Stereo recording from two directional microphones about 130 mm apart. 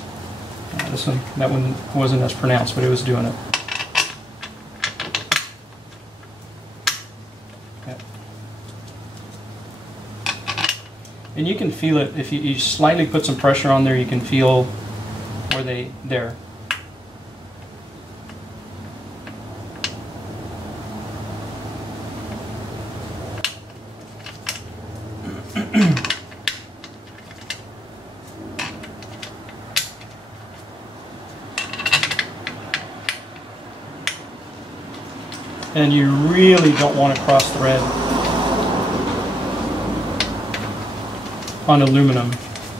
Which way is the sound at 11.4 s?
5° left (ahead or behind).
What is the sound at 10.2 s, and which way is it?
Cutlery, centre (ahead or behind).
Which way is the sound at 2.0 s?
5° left (ahead or behind).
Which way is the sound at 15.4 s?
Centre (ahead or behind).